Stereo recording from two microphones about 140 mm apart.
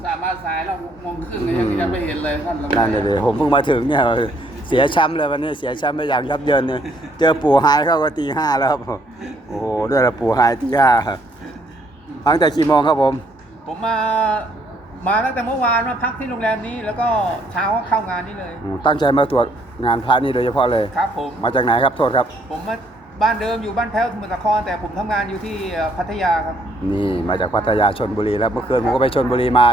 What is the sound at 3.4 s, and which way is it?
A man's voice, 35° left (ahead or behind).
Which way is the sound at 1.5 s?
10° left (ahead or behind).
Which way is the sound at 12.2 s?
30° left (ahead or behind).